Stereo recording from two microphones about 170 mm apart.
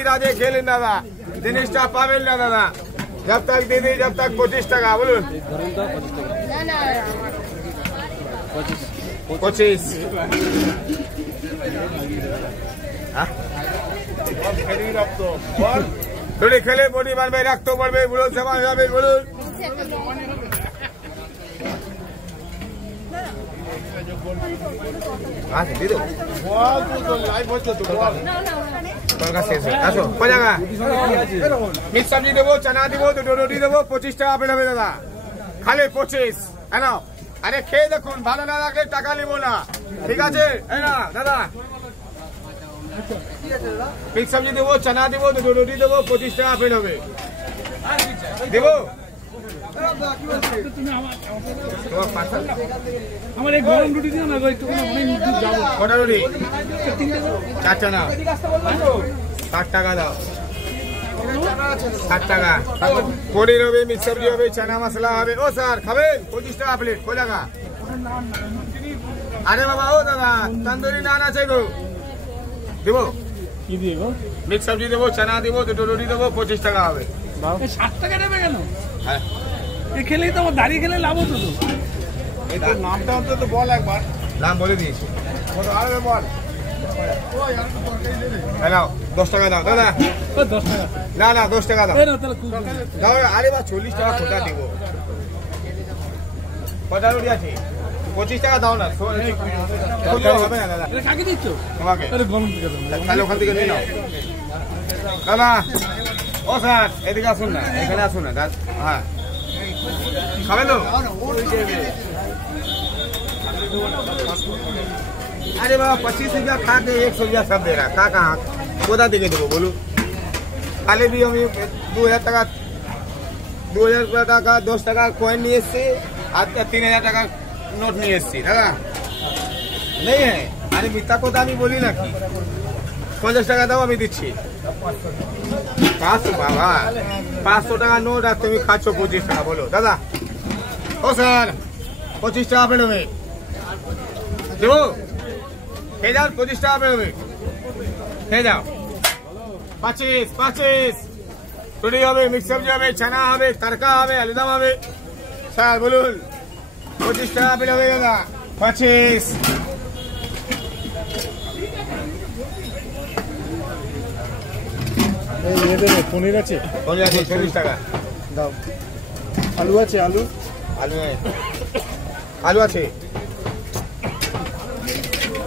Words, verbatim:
राजे खेलें दादा दिनेश पावेल दादा जब तक दीदी जब तक पच्चीस टका बोलून पच्चीस थोड़ी खेले बॉडी बनबे रक्त बढ़बे बुढ़ो समाज जाबे बोलून हाँ दे दो लाइव होता तो का शेष আসো পজাগা মিক্স সবজি দেবো চানা দেবো দুটো রুটি দেবো পঁচিশ টাকা পেলে হবে দাদা খালি পঁচিশ হ্যাঁ আরে খেয়ে দেখুন ভালো না লাগলে টাকা নিব না ঠিক আছে হ্যাঁ না দাদা মিক্স সবজি দেবো চানা দেবো দুটো রুটি দেবো পঁচিশ টাকা পেলে হবে দেবো আমার এই গরম রুটি দিও না একটু অনেক দূর যাব কটা রুটি চারটা না ষাট টাকা দাও ষাট টাকা পনির হবে মিক্স সবজি হবে চানা মশলা হবে ও স্যার খাবেন পঁচিশ টাকা প্লেট কয় টাকা আরে বাবা ও দাদা তন্দুরি নান আছে গো দেব কি দিব মিক্স সবজি দেবো চানা দেবো দুটো রুটি দেবো পঁচিশ টাকা হবে ষাট টাকা দেবে কেন হ্যাঁ এই খেলেই তো আমার দাঁড়িয়ে খেলে লাভ হতো তো এই তোর নামটা হতো তো বল একবার নাম বলে দিয়েছি আরে বল হ্যালো দশ টাকা দাও দাদা দশ টাকা না না দশ টাকা দাও দাও আরে বা চল্লিশ টাকা খোটা দিব কটা রুটি আছে পঁচিশ টাকা দাও না হবে না দাদা কাকে দিচ্ছ তোমাকে গরম থেকে তাহলে ওখান থেকে নিয়ে নাও দাদা ও স্যার এদিকে আসুন না এখানে আসুন না হ্যাঁ খাবে তো अरे बाबा पच्चीस रुपया खा के एक सौ रुपया सब दे रहा का कहाँ कोदा देके देवो बोलू खाली भी हम दो हजार टका दो हजार टका दस टका कॉइन नहीं एसছে आज तीन हजार टका नोट नहीं एसছে दादा नहीं है अरे मिथ्या कोदा আমি বলি না কি पचास টাকা দাও আমি দিচ্ছি पाँच बाबा पाँच सौ টাকা নোট আর তুমি খাচ্ছ পঁচিশ টাকা বলো দাদা ও স্যার পঁচিশ টাকা পেড়বে দেবো খেয়ে যাও পঁচিশ টাকা পেড়বে খেয়ে যাও পঁচিশ পঁচিশ রুটি হবে মিক্স সবজি হবে চানা হবে তরকা হবে আলুদম হবে স্যার বলুন পঁচিশ টাকা পেড়বে দাদা পঁচিশ পনির আছে পনির আছে চল্লিশ টাকা দাও আলু আছে আলু আলু আলু আছে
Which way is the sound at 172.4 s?
25° left (ahead or behind).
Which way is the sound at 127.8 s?
70° left (ahead or behind).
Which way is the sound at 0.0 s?
15° left (ahead or behind).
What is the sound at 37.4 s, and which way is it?
A man's voice, centre (ahead or behind).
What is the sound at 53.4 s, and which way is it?
A man's voice, 40° right (ahead or behind).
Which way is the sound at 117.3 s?
20° left (ahead or behind).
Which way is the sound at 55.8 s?
25° left (ahead or behind).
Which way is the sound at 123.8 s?
20° left (ahead or behind).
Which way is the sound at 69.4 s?
15° left (ahead or behind).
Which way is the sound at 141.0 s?
Centre (ahead or behind).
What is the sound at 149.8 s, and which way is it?
A man's voice, 25° left (ahead or behind).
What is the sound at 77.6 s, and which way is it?
Speech, 50° right (ahead or behind).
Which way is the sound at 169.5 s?
35° left (ahead or behind).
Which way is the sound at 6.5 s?
50° left (ahead or behind).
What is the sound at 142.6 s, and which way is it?
Speech, 30° left (ahead or behind).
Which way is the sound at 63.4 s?
Centre (ahead or behind).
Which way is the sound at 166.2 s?
45° left (ahead or behind).